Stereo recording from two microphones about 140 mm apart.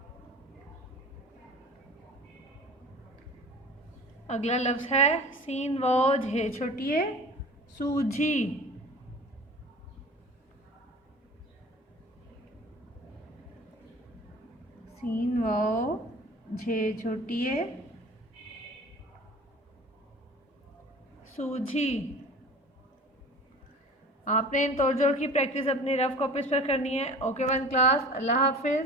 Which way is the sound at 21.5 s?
50° left (ahead or behind).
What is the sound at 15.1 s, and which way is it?
Speech, 85° left.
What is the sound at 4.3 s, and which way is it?
A woman's voice, 55° left (ahead or behind).